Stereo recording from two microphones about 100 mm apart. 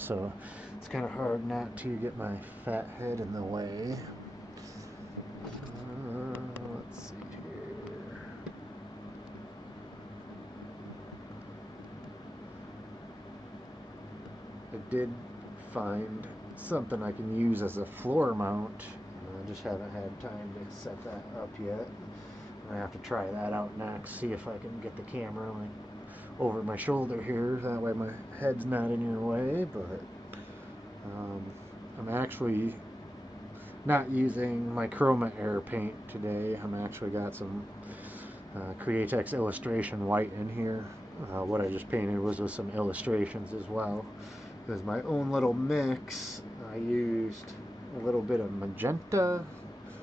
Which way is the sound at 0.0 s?
25° right (ahead or behind).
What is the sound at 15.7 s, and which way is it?
Speech, 15° right (ahead or behind).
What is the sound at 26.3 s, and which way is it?
Speech, 15° right (ahead or behind).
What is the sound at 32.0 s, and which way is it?
Speech, 20° right (ahead or behind).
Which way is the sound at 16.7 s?
15° right (ahead or behind).